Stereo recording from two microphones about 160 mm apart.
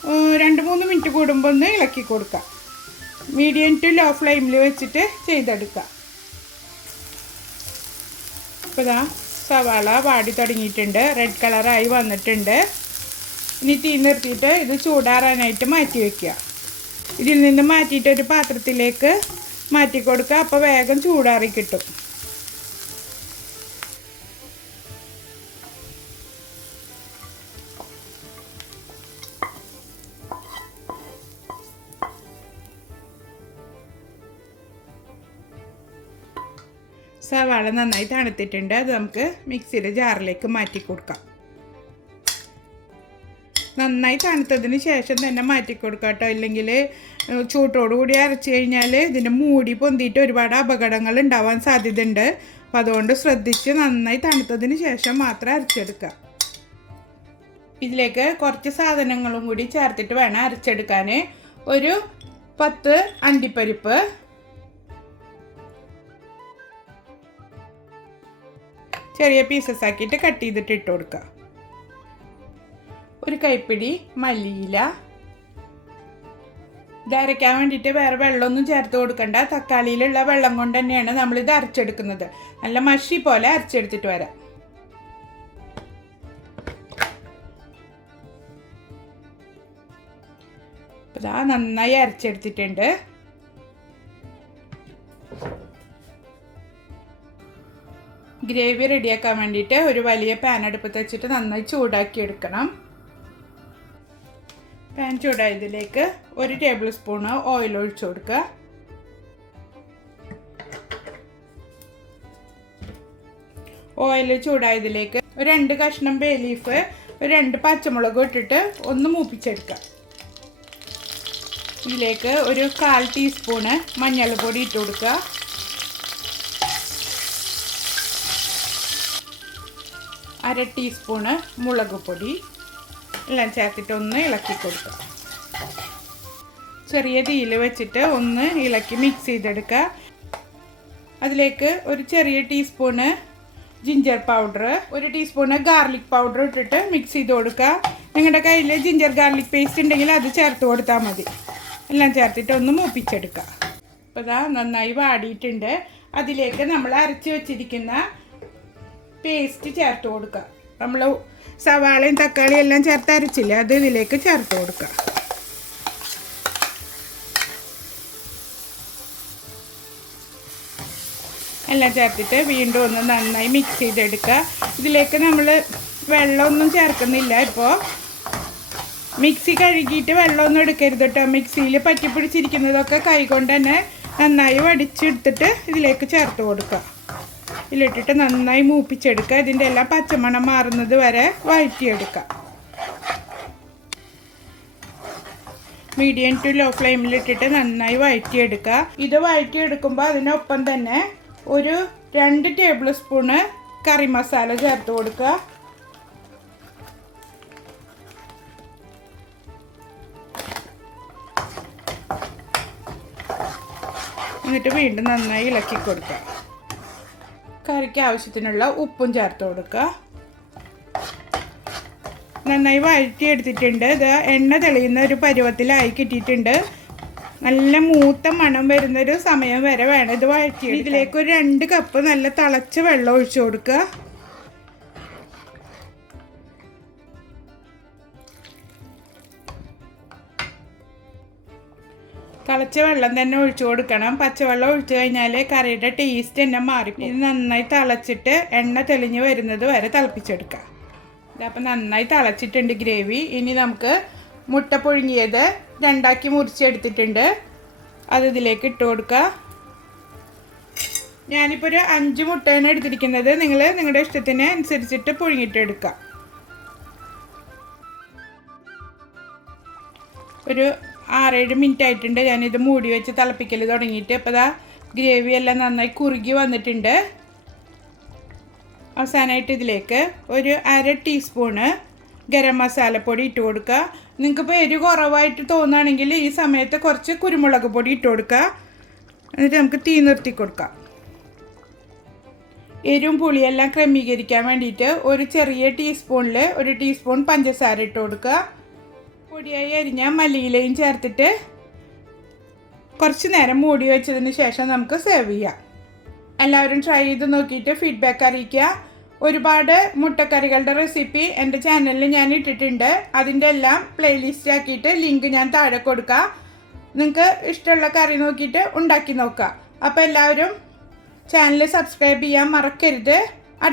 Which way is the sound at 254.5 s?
25° left (ahead or behind).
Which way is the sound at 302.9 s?
45° left (ahead or behind).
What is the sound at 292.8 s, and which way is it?
Speech, 35° left (ahead or behind).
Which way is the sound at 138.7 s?
45° left (ahead or behind).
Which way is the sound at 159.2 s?
55° left (ahead or behind).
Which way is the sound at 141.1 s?
30° left (ahead or behind).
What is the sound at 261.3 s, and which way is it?
Speech, 50° left (ahead or behind).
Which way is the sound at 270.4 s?
45° left (ahead or behind).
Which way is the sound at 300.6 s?
30° left (ahead or behind).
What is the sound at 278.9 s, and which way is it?
A woman's voice, 40° left (ahead or behind).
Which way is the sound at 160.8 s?
35° left (ahead or behind).